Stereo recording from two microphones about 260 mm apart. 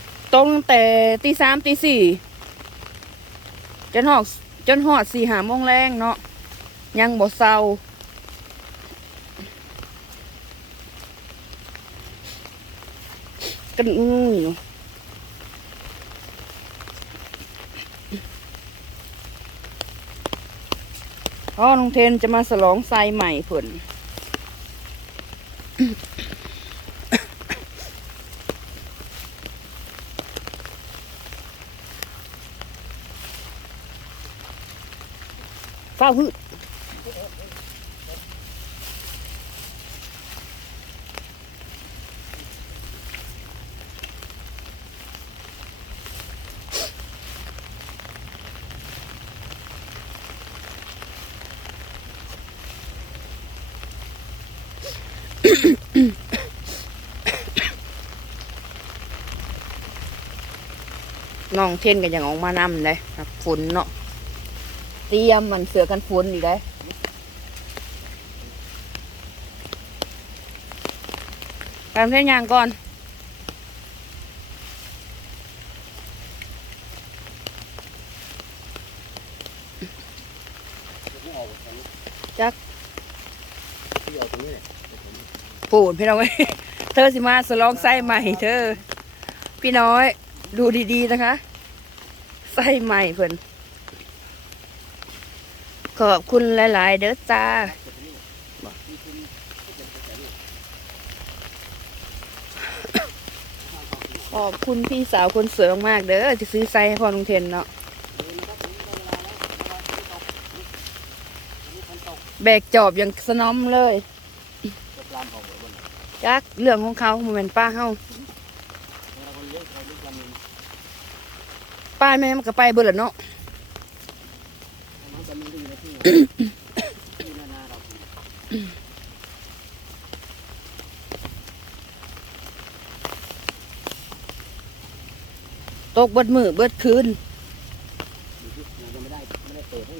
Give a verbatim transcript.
ตรงแต่ตีสามตีสี่จนหอกจนหอดสี่หาโมงแรงเนาะยังบ่เศร้ากันอื้อพ่อน้องเทนจะมาฉลองไซใหม่เพิ่นเฝ้าหืดน้องเทนกันอย่างออกมานำเลยครับฝนเนาะเตรียมมันเสือกันฝนอยู่ได้ตามเส้นยางก่อนจักปูนพี่น้องเธอสิมาสลองไส้ใหม่เธอพี่น้อยดูดีๆนะคะไส้ใหม่เพิ่นขอบคุณหลายๆเด้อจ้าขอบคุณพี่สาวคนสวยมากเด้อจะซื้อไส้ให้พ่อลุงเทนเนาะแบกจอบอย่างสนอมเลยยักเรื่องของเขาโมเมนต์ป้าเขาป้าแม่มันก็ไปเบื่อเนาะตกเบิดมือเบิดคืนไม่ได้ไม่ได้เปิดให้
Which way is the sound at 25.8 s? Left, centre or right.
Centre.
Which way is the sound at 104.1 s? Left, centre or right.
Right.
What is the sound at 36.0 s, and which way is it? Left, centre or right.
Speech, left.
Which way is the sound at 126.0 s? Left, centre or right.
Centre.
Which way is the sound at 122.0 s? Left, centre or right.
Centre.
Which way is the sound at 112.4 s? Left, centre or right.
Centre.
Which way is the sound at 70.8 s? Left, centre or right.
Centre.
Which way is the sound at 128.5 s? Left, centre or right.
Centre.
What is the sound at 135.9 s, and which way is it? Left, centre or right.
Speech, centre.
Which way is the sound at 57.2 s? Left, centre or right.
Centre.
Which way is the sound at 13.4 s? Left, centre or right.
Centre.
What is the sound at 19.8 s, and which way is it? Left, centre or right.
Rain on surface, centre.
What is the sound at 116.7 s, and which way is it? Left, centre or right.
Speech, centre.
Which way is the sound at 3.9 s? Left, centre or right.
Centre.